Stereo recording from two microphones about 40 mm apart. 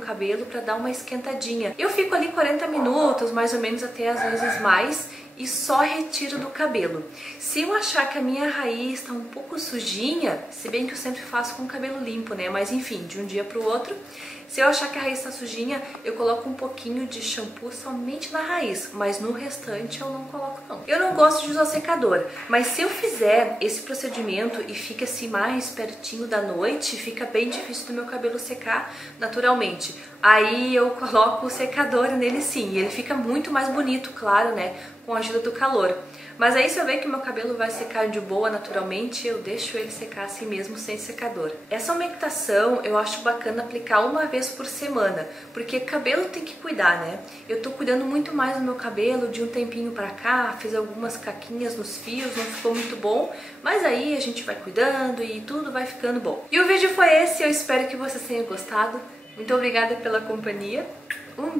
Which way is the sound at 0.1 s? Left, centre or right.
Centre.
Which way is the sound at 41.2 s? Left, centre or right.
Centre.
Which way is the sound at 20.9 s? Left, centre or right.
Centre.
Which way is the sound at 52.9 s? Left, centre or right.
Centre.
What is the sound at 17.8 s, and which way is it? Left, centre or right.
A woman's voice, centre.